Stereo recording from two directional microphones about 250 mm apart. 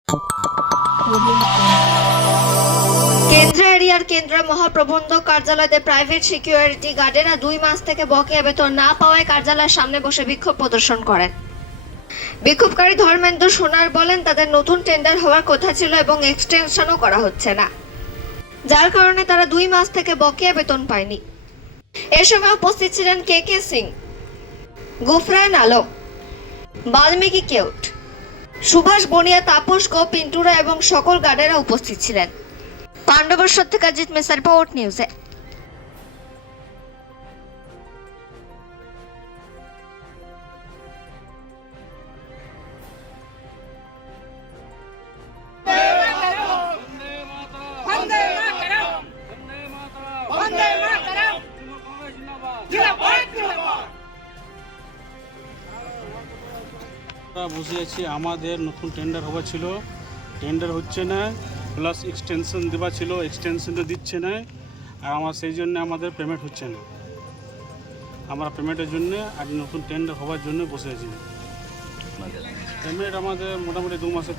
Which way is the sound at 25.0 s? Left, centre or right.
Left.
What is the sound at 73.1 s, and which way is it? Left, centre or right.
Speech, centre.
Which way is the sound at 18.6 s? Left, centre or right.
Left.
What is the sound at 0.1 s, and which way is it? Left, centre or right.
Glockenspiel, centre.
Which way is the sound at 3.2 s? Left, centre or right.
Left.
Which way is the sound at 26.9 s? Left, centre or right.
Left.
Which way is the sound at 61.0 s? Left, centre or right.
Centre.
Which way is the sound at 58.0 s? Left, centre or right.
Centre.